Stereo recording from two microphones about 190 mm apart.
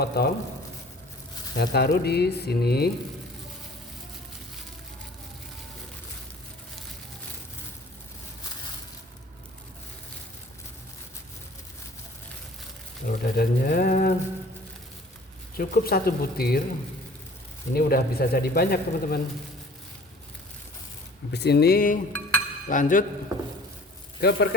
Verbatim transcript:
potong, saya taruh di sini. Kalau dadanya cukup satu butir, ini udah bisa jadi banyak teman-teman. Habis ini lanjut ke perkedel.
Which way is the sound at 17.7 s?
50° left (ahead or behind).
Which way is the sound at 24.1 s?
60° left (ahead or behind).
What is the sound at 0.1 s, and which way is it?
Speech, 55° left (ahead or behind).